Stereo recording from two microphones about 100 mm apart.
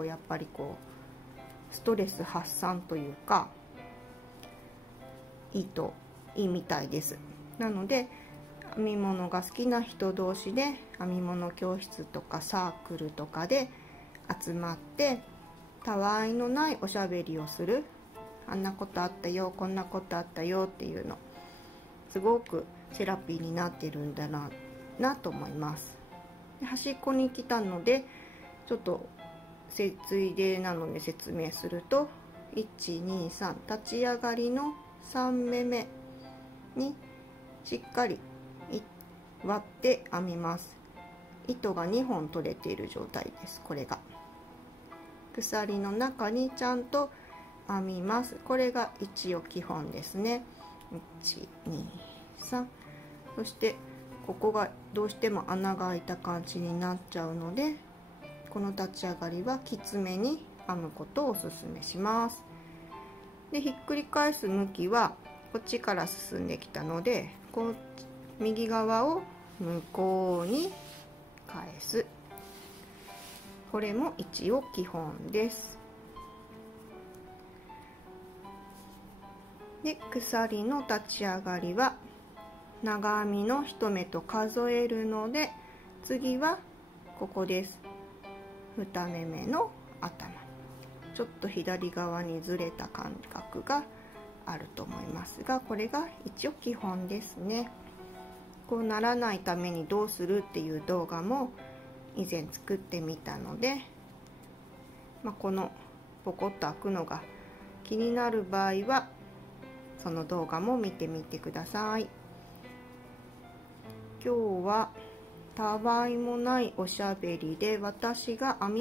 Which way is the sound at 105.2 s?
15° left (ahead or behind).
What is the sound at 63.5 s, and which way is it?
Speech, 15° left (ahead or behind).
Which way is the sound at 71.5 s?
15° left (ahead or behind).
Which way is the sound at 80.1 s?
15° left (ahead or behind).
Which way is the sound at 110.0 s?
15° left (ahead or behind).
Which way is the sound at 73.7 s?
15° left (ahead or behind).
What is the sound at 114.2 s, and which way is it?
A woman's voice, 15° left (ahead or behind).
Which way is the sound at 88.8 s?
20° left (ahead or behind).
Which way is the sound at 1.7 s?
20° left (ahead or behind).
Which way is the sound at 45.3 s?
25° left (ahead or behind).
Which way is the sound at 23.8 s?
20° left (ahead or behind).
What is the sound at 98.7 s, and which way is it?
A woman's voice, 15° left (ahead or behind).